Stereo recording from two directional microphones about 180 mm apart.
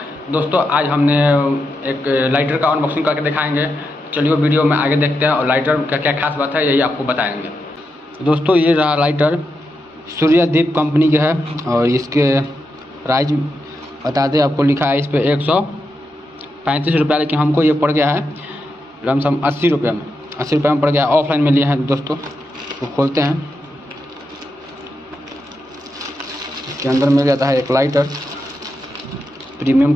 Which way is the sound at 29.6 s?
10° right (ahead or behind).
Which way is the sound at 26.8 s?
15° right (ahead or behind).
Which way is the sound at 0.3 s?
10° right (ahead or behind).